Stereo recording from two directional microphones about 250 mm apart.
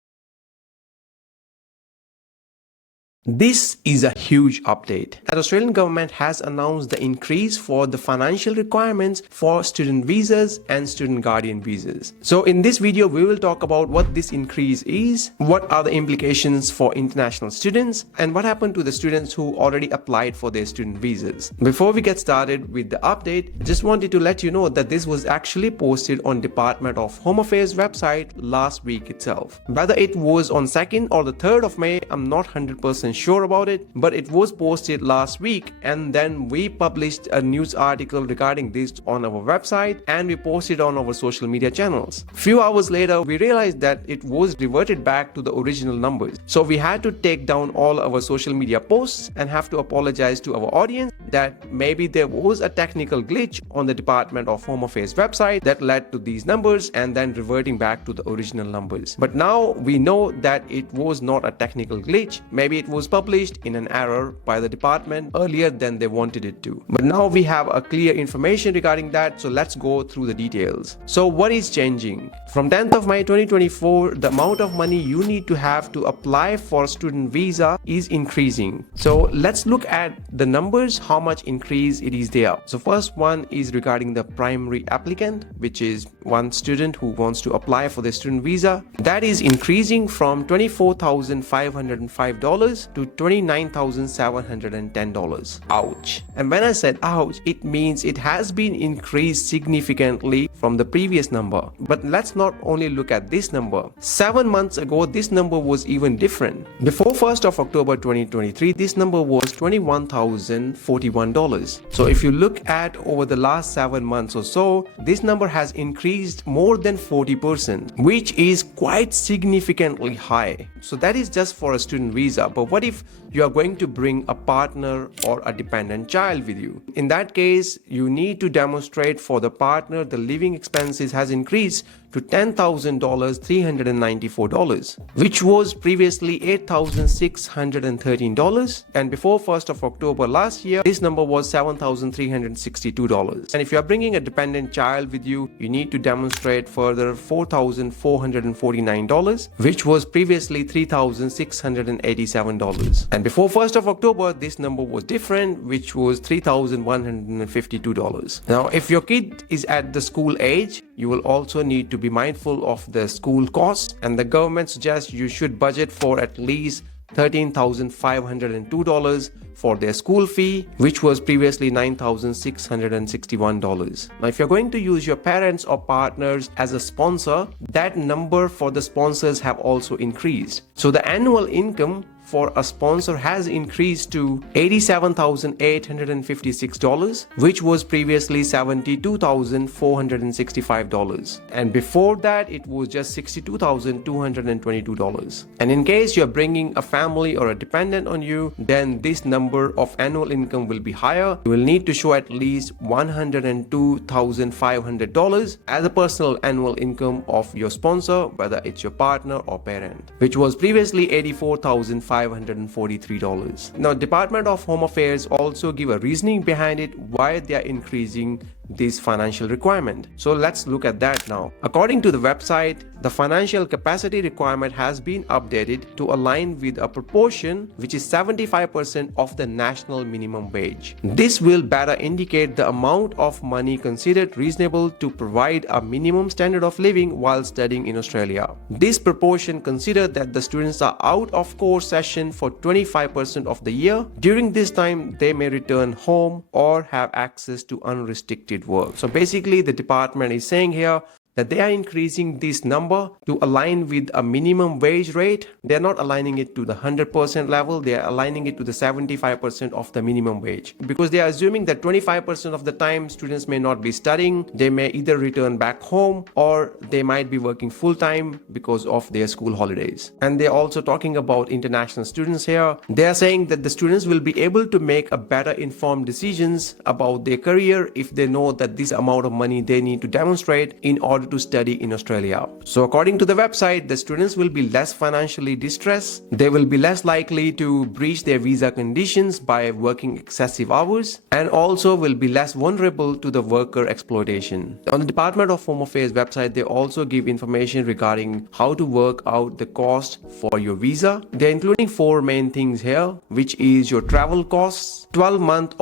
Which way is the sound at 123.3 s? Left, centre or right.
Centre.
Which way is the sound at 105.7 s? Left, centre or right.
Centre.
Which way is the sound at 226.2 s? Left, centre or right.
Centre.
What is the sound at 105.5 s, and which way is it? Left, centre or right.
A man's voice, left.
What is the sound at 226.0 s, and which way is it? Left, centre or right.
Speech, left.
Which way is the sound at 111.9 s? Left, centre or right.
Centre.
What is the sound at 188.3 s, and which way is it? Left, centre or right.
Speech, centre.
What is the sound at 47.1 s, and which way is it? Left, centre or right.
Speech, centre.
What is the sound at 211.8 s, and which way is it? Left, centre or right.
Speech, centre.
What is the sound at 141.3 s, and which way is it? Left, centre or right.
Speech, centre.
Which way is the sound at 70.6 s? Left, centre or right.
Centre.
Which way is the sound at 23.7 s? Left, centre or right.
Centre.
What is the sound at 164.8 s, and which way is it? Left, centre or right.
Speech, centre.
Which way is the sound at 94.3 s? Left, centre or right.
Centre.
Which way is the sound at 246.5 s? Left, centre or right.
Centre.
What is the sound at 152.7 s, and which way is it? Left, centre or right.
Speech, centre.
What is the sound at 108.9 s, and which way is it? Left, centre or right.
Speech, centre.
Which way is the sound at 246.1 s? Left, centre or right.
Left.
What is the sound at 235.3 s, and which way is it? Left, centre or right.
Speech, centre.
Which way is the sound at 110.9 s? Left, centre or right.
Left.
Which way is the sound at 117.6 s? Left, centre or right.
Centre.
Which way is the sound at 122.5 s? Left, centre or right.
Left.